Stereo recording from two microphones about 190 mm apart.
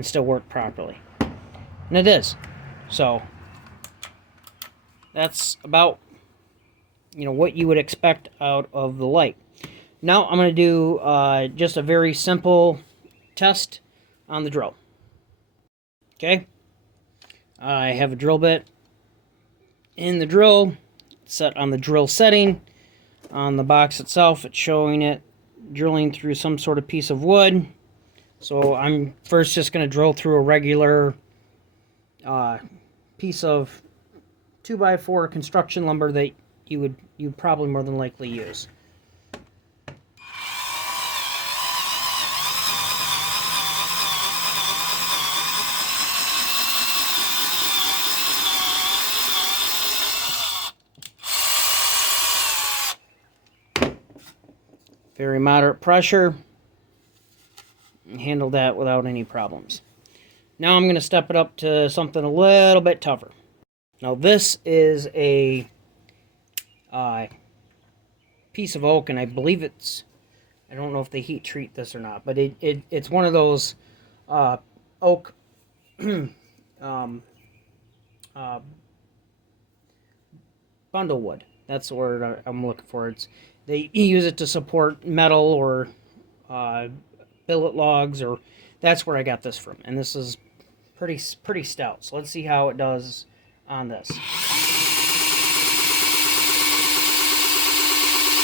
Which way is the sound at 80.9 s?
50° right (ahead or behind).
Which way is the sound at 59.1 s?
45° right (ahead or behind).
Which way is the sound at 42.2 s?
5° right (ahead or behind).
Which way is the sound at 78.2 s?
55° right (ahead or behind).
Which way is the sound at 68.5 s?
55° right (ahead or behind).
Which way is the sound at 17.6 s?
50° right (ahead or behind).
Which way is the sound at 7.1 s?
50° right (ahead or behind).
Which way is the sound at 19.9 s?
55° right (ahead or behind).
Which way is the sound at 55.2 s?
45° right (ahead or behind).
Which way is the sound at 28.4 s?
55° right (ahead or behind).